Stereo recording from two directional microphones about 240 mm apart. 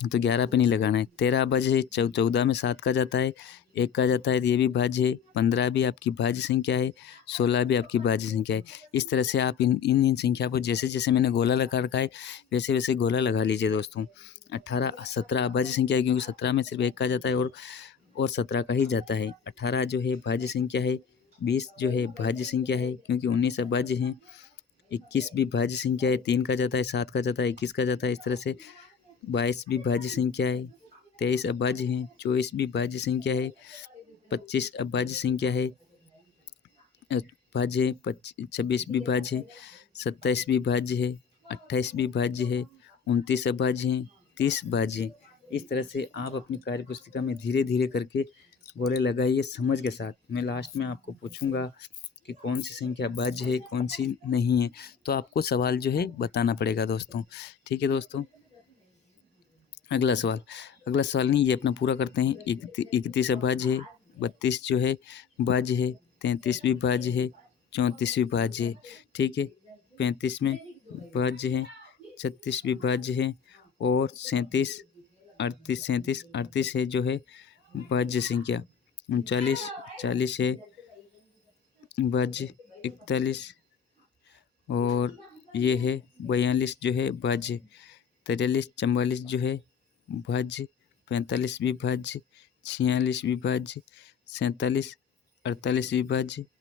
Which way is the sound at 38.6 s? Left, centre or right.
Left.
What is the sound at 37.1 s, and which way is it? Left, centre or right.
Speech, left.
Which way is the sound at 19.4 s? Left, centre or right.
Left.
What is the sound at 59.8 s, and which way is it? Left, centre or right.
Speech, left.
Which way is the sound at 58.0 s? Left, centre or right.
Left.